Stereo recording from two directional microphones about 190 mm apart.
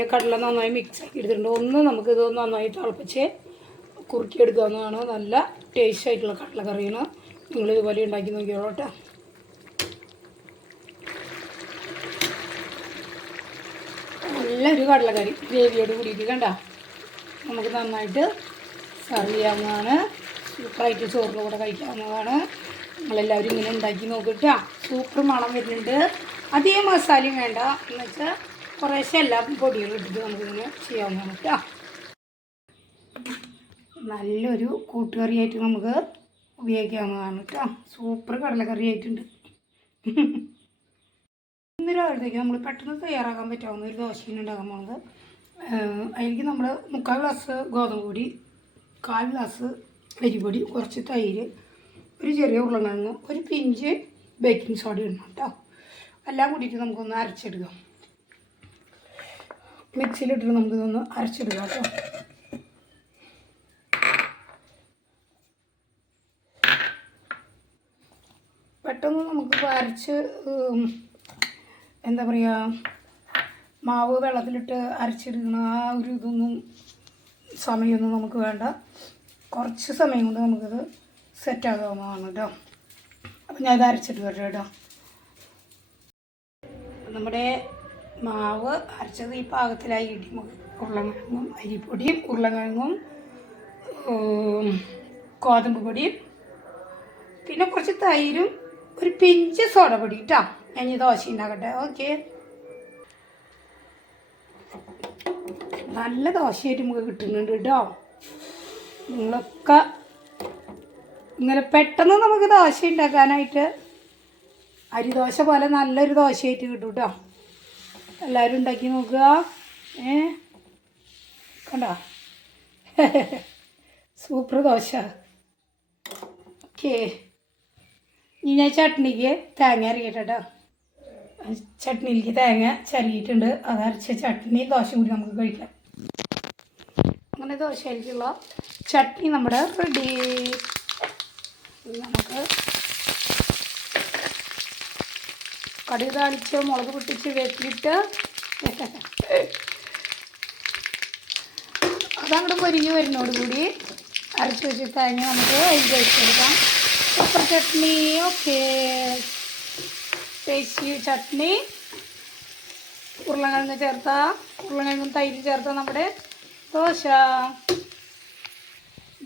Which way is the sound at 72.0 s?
10° right (ahead or behind).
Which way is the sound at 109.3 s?
Centre (ahead or behind).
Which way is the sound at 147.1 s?
10° right (ahead or behind).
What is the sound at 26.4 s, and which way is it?
A woman's voice, 5° left (ahead or behind).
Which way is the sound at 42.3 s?
Centre (ahead or behind).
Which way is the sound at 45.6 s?
5° right (ahead or behind).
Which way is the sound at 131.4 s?
Centre (ahead or behind).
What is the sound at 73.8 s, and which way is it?
A woman's voice, 5° right (ahead or behind).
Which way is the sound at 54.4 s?
Centre (ahead or behind).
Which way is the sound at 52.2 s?
Centre (ahead or behind).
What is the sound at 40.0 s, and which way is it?
Speech, 5° left (ahead or behind).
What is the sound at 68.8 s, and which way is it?
Speech, 15° right (ahead or behind).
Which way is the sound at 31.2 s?
5° left (ahead or behind).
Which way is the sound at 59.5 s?
10° right (ahead or behind).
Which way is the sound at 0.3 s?
10° right (ahead or behind).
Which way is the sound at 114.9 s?
10° right (ahead or behind).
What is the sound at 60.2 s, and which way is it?
Speech, 10° right (ahead or behind).